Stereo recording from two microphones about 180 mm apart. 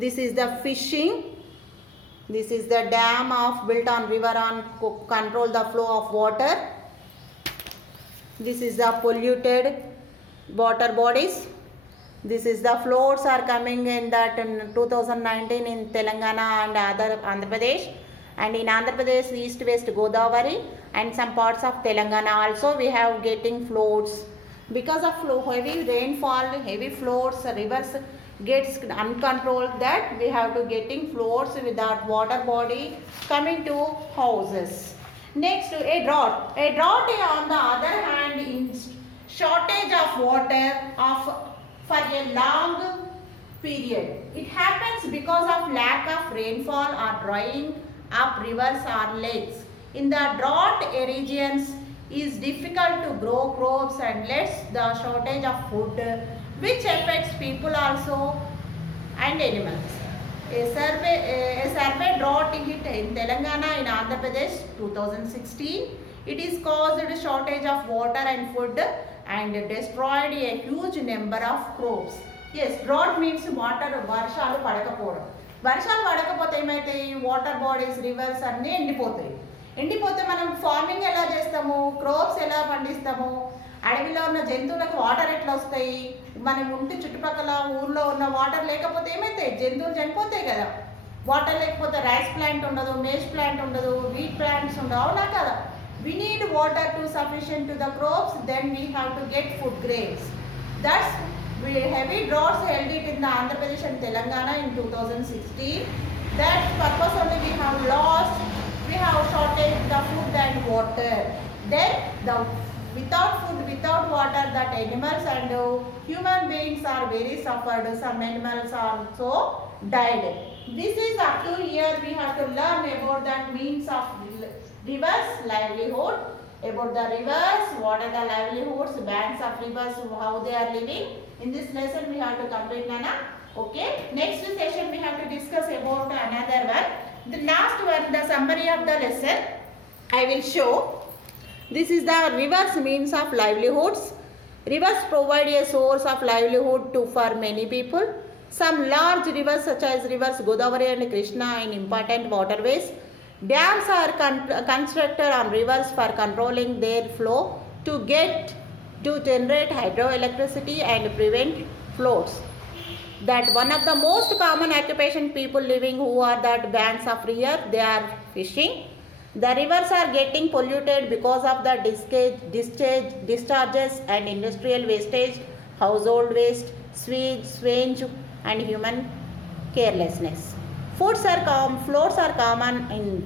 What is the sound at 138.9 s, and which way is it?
A woman's voice, 45° left (ahead or behind).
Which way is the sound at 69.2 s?
Centre (ahead or behind).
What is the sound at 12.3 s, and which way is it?
Speech, 15° right (ahead or behind).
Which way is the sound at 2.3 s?
10° right (ahead or behind).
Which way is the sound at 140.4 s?
15° left (ahead or behind).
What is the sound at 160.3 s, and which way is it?
A woman's voice, 10° right (ahead or behind).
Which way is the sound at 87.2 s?
20° left (ahead or behind).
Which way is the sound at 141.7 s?
10° right (ahead or behind).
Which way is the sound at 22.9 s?
10° right (ahead or behind).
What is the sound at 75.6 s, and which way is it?
A woman's voice, 15° left (ahead or behind).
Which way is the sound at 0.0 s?
10° right (ahead or behind).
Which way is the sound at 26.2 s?
Centre (ahead or behind).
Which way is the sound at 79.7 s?
20° left (ahead or behind).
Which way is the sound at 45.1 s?
5° left (ahead or behind).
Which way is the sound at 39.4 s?
65° left (ahead or behind).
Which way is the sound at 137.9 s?
60° left (ahead or behind).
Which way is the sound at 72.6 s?
5° left (ahead or behind).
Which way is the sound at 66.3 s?
Centre (ahead or behind).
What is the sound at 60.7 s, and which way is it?
A woman's voice, centre (ahead or behind).